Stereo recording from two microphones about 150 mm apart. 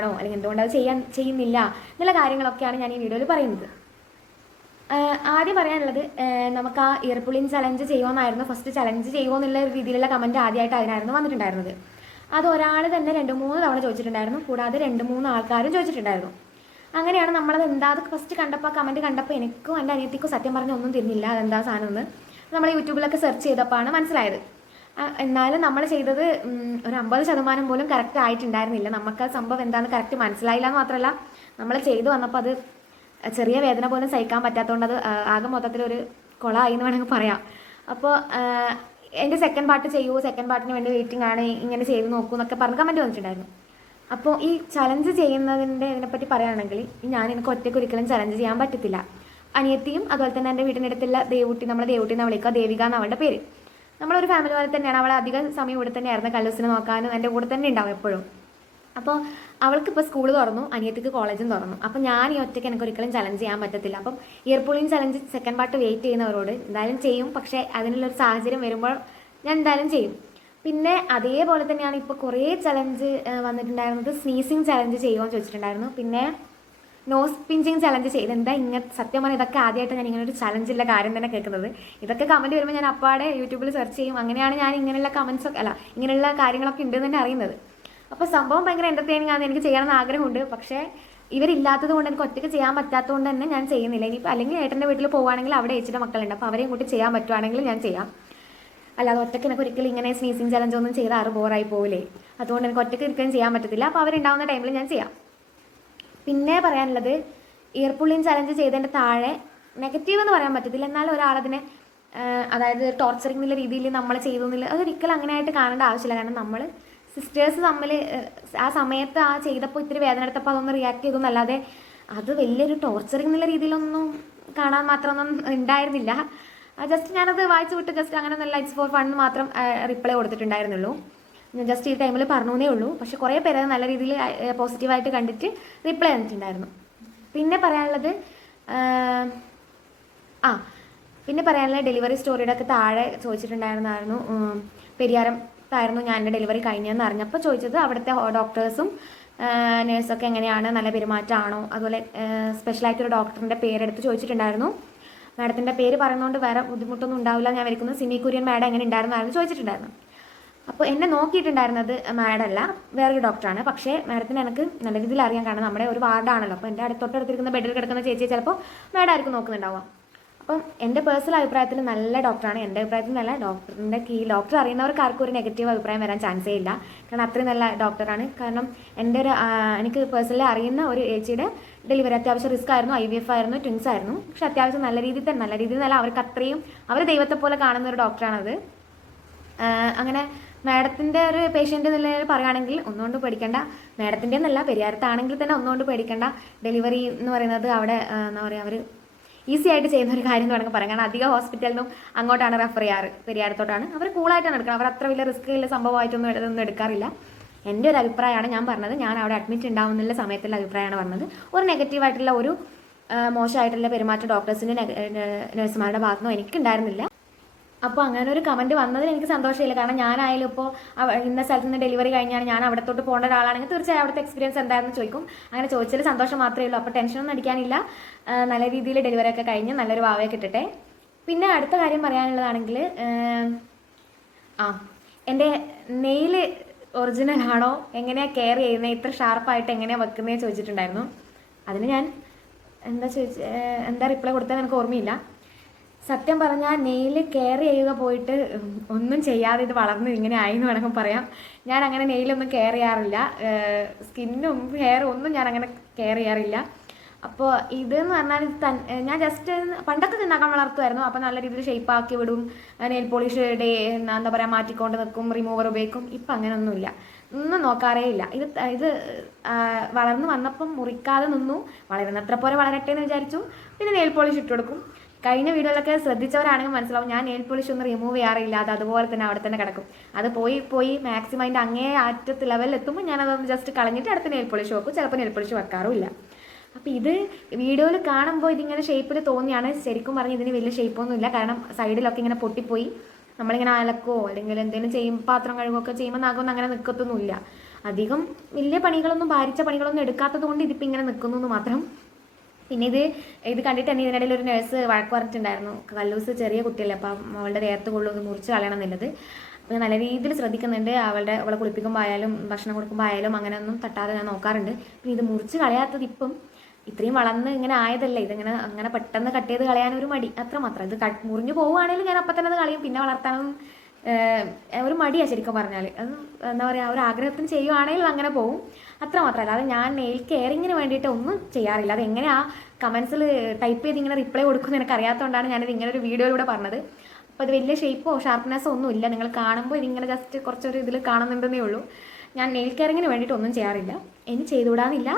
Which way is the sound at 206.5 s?
5° right (ahead or behind).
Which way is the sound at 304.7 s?
45° right (ahead or behind).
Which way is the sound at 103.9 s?
50° right (ahead or behind).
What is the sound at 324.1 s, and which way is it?
A woman's voice, 10° right (ahead or behind).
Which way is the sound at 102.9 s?
50° right (ahead or behind).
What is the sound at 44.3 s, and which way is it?
A woman's voice, 50° right (ahead or behind).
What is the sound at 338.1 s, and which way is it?
A woman's voice, 10° right (ahead or behind).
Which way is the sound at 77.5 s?
50° right (ahead or behind).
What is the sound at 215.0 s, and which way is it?
A woman's voice, 50° right (ahead or behind).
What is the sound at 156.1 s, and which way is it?
A woman's voice, 5° right (ahead or behind).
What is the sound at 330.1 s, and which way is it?
A woman's voice, 5° right (ahead or behind).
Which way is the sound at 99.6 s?
50° right (ahead or behind).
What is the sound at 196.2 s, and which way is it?
A woman's voice, 50° right (ahead or behind).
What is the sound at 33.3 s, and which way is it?
A woman's voice, 50° right (ahead or behind).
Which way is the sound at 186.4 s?
50° right (ahead or behind).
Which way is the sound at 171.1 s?
50° right (ahead or behind).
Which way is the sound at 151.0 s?
45° right (ahead or behind).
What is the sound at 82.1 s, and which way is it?
A woman's voice, 50° right (ahead or behind).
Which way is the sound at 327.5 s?
50° right (ahead or behind).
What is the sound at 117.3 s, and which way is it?
A woman's voice, 50° right (ahead or behind).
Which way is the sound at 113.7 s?
50° right (ahead or behind).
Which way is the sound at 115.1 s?
50° right (ahead or behind).